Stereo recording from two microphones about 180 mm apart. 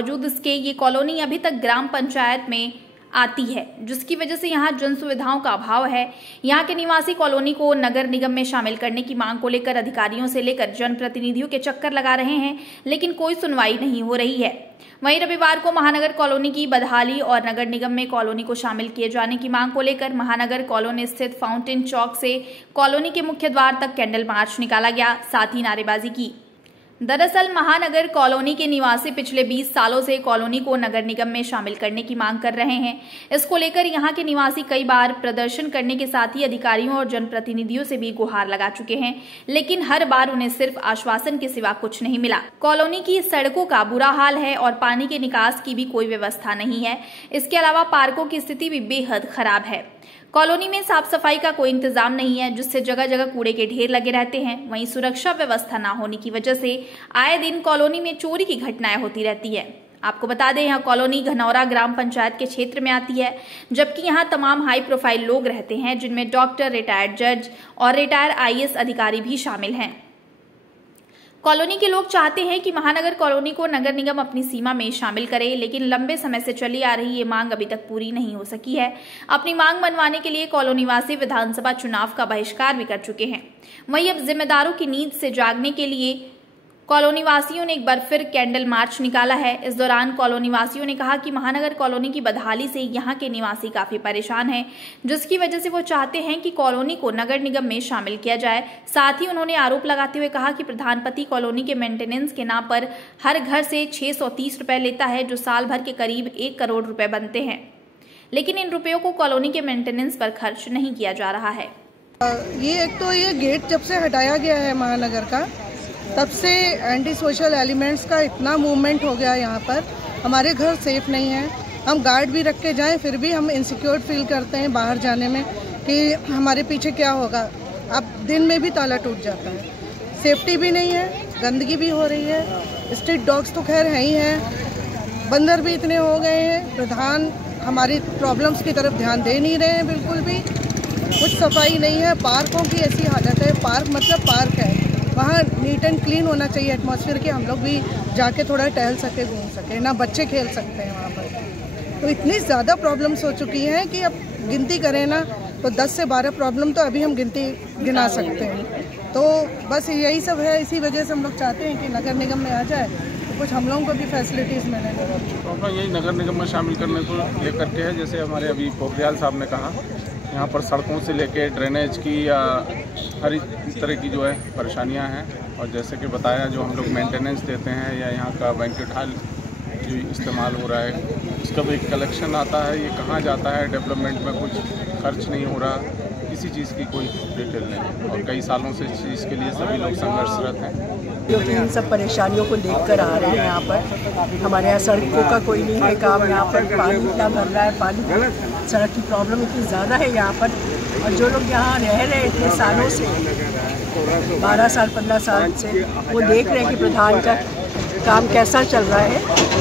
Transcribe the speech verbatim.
बावजूद इसके ये कॉलोनी अभी तक ग्राम पंचायत में आती है, जिसकी वजह से यहाँ जन सुविधाओं का अभाव है। यहाँ के निवासी कॉलोनी को नगर निगम में शामिल करने की मांग को लेकर अधिकारियों से लेकर जनप्रतिनिधियों के चक्कर लगा रहे हैं, लेकिन कोई सुनवाई नहीं हो रही है। वहीं रविवार को महानगर कॉलोनी की बदहाली और नगर निगम में कॉलोनी को शामिल किए जाने की मांग को लेकर महानगर कॉलोनी स्थित फाउंटेन चौक से कॉलोनी के मुख्य द्वार तक कैंडल मार्च निकाला गया, साथ ही नारेबाजी की। दरअसल महानगर कॉलोनी के निवासी पिछले बीस सालों से कॉलोनी को नगर निगम में शामिल करने की मांग कर रहे हैं। इसको लेकर यहां के निवासी कई बार प्रदर्शन करने के साथ ही अधिकारियों और जनप्रतिनिधियों से भी गुहार लगा चुके हैं, लेकिन हर बार उन्हें सिर्फ आश्वासन के सिवा कुछ नहीं मिला। कॉलोनी की सड़कों का बुरा हाल है और पानी के निकास की भी कोई व्यवस्था नहीं है। इसके अलावा पार्कों की स्थिति भी बेहद खराब है। कॉलोनी में साफ सफाई का कोई इंतजाम नहीं है, जिससे जगह जगह कूड़े के ढेर लगे रहते हैं। वहीं सुरक्षा व्यवस्था न होने की वजह से आए दिन कॉलोनी में चोरी की घटनाएं होती रहती है। आपको बता दें, यहाँ कॉलोनी घनौरा ग्राम पंचायत के क्षेत्र में आती है, जबकि यहाँ तमाम हाई प्रोफाइल लोग रहते हैं, जिनमें डॉक्टर, रिटायर्ड जज और रिटायर्ड आई ए एस अधिकारी भी शामिल हैं। कॉलोनी के लोग चाहते हैं कि महानगर कॉलोनी को नगर निगम अपनी सीमा में शामिल करे, लेकिन लंबे समय से चली आ रही ये मांग अभी तक पूरी नहीं हो सकी है। अपनी मांग मनवाने के लिए कॉलोनी वासी विधानसभा चुनाव का बहिष्कार भी कर चुके हैं। वहीं अब जिम्मेदारों की नींद से जागने के लिए कॉलोनी वासियों ने एक बार फिर कैंडल मार्च निकाला है। इस दौरान कॉलोनी वासियों ने कहा कि महानगर कॉलोनी की बदहाली से यहाँ के निवासी काफी परेशान हैं, जिसकी वजह से वो चाहते हैं कि कॉलोनी को नगर निगम में शामिल किया जाए। साथ ही उन्होंने आरोप लगाते हुए कहा कि प्रधानपति कॉलोनी के मेंटेनेंस के नाम पर हर घर से छह सौ तीस रुपए लेता है, जो साल भर के करीब एक करोड़ रुपए बनते हैं, लेकिन इन रुपयों को कॉलोनी के मेंटेनेंस पर खर्च नहीं किया जा रहा है। ये एक तो ये गेट जब से हटाया गया है महानगर का, तब से एंटी सोशल एलिमेंट्स का इतना मूवमेंट हो गया यहाँ पर। हमारे घर सेफ नहीं है, हम गार्ड भी रख के जाएं फिर भी हम इनसिक्योर फील करते हैं बाहर जाने में कि हमारे पीछे क्या होगा। अब दिन में भी ताला टूट जाता है, सेफ्टी भी नहीं है, गंदगी भी हो रही है। स्ट्रीट डॉग्स तो खैर है ही हैं, बंदर भी इतने हो गए हैं। प्रधान हमारी प्रॉब्लम्स की तरफ ध्यान दे नहीं रहे हैं, बिल्कुल भी कुछ सफाई नहीं है। पार्कों की ऐसी हालत है, पार्क मतलब पार्क है, वहाँ नीट एंड क्लीन होना चाहिए एटमॉस्फेयर कि हम लोग भी जाके थोड़ा टहल सके, घूम सके, ना बच्चे खेल सकते हैं वहाँ पर। तो इतनी ज़्यादा प्रॉब्लम्स हो चुकी हैं कि अब गिनती करें ना तो दस से बारह प्रॉब्लम तो अभी हम गिनती गिना सकते हैं। तो बस यही सब है, इसी वजह से हम लोग चाहते हैं कि नगर निगम में आ जाए तो कुछ हम लोगों को भी फैसिलिटीज़ मिले। तो यही नगर निगम में शामिल करने को लेकर के है, जैसे हमारे अभी पोखरियाल साहब ने कहा, यहाँ पर सड़कों से लेके ड्रेनेज की या हर तरह की जो है परेशानियाँ हैं। और जैसे कि बताया, जो हम लोग मेंटेनेंस देते हैं या यहाँ का बैंक्वेट हॉल जो इस्तेमाल हो रहा है, इसका भी कलेक्शन आता है, ये कहाँ जाता है, डेवलपमेंट में कुछ खर्च नहीं हो रहा, किसी चीज़ की कोई डिटेल नहीं। और कई सालों से इस चीज़ के लिए सभी लोग संघर्षरत हैं, क्योंकि इन सब परेशानियों को देखकर आ रहे हैं। यहाँ पर हमारे यहाँ सड़कों का कोई नहीं है काम, यहाँ पर पानी इतना भर रहा है, पानी सड़क की प्रॉब्लम इतनी ज़्यादा है यहाँ पर। और जो लोग यहाँ रह रहे हैं इतने सालों से, बारह साल पंद्रह साल से, वो देख रहे हैं कि प्रधान का काम कैसा चल रहा है।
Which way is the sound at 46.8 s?
Centre (ahead or behind).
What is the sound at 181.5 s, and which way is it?
Speech, centre (ahead or behind).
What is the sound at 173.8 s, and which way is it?
Speech, 5° left (ahead or behind).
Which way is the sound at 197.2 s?
5° left (ahead or behind).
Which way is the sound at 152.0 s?
5° left (ahead or behind).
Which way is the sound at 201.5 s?
5° left (ahead or behind).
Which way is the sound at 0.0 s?
Centre (ahead or behind).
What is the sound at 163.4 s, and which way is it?
Speech, 10° left (ahead or behind).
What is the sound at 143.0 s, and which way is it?
Speech, 5° left (ahead or behind).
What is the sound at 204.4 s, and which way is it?
Speech, 5° left (ahead or behind).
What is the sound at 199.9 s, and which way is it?
Speech, 5° left (ahead or behind).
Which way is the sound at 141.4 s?
5° left (ahead or behind).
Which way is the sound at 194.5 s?
5° right (ahead or behind).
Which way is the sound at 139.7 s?
5° left (ahead or behind).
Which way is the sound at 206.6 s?
Centre (ahead or behind).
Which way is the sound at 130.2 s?
10° left (ahead or behind).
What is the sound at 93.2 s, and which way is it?
A woman's voice, centre (ahead or behind).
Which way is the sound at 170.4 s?
10° left (ahead or behind).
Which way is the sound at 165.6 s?
Centre (ahead or behind).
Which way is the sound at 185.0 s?
5° left (ahead or behind).